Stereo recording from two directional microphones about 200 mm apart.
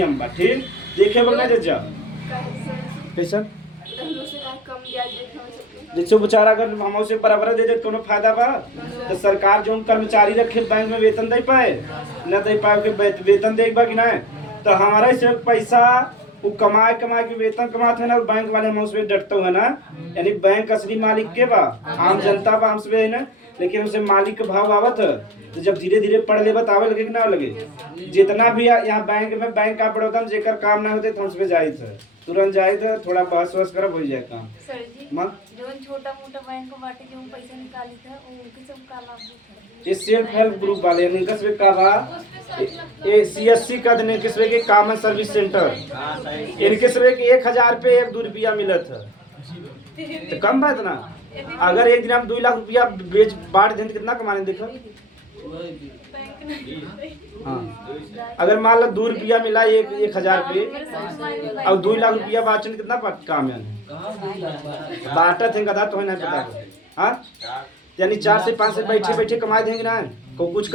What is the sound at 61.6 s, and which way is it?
A man's voice, 20° left (ahead or behind).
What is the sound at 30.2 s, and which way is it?
A man's voice, 40° left (ahead or behind).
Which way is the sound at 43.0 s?
25° left (ahead or behind).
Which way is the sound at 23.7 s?
40° left (ahead or behind).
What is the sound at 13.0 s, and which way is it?
A man's voice, 40° left (ahead or behind).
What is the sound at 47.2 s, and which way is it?
A man's voice, 20° left (ahead or behind).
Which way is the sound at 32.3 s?
40° left (ahead or behind).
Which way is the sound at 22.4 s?
40° left (ahead or behind).